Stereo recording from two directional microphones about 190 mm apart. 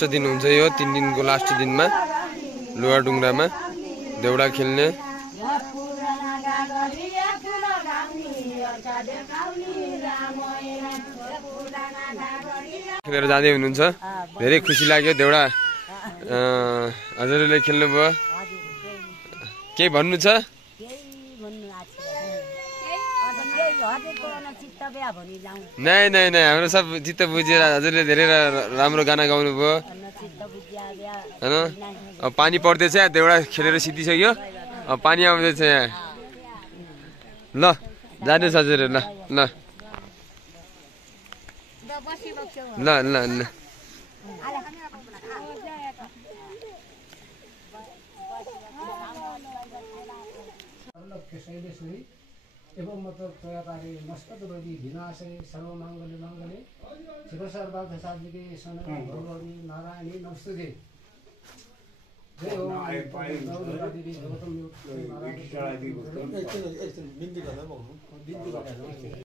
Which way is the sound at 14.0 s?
Centre (ahead or behind).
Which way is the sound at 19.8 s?
5° left (ahead or behind).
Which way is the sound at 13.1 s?
5° left (ahead or behind).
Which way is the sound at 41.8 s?
55° left (ahead or behind).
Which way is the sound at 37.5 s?
15° left (ahead or behind).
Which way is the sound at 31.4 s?
5° left (ahead or behind).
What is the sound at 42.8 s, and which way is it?
Speech, 5° left (ahead or behind).